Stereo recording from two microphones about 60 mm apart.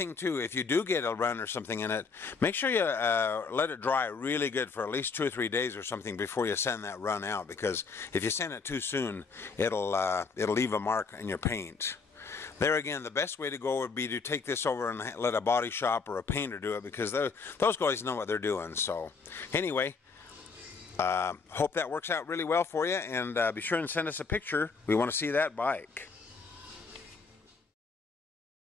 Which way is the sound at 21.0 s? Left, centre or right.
Left.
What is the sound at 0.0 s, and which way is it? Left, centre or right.
Speech, left.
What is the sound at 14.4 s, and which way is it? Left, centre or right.
Speech, left.